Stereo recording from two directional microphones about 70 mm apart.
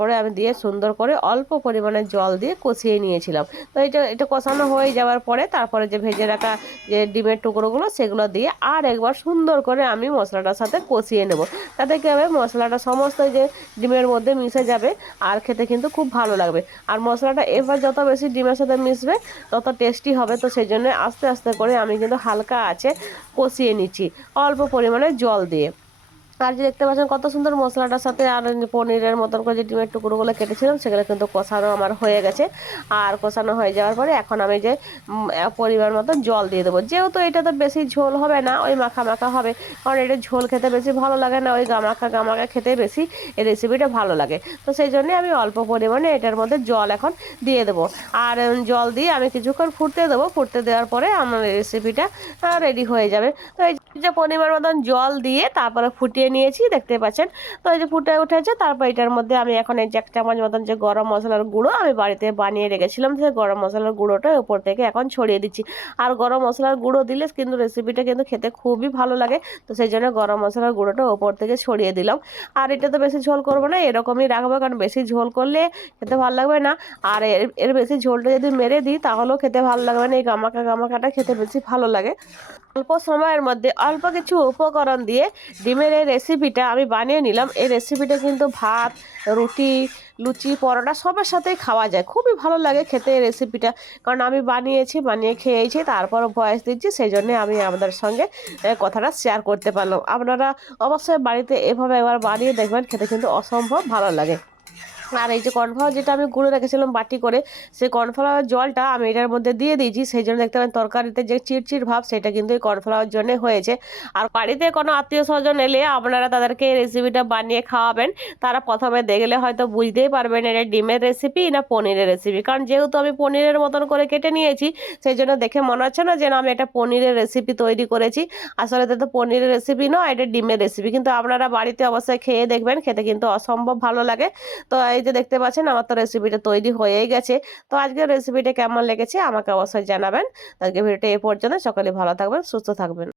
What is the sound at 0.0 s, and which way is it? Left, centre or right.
Speech, right.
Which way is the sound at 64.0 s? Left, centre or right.
Centre.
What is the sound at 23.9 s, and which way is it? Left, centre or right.
Speech, right.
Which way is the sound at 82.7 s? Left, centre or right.
Right.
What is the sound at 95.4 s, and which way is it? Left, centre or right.
Speech, right.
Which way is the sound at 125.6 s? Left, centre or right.
Right.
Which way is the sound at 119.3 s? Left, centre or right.
Right.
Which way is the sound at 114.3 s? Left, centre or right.
Right.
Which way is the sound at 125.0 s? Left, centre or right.
Right.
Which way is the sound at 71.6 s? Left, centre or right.
Right.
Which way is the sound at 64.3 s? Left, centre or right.
Right.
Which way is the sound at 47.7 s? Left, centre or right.
Right.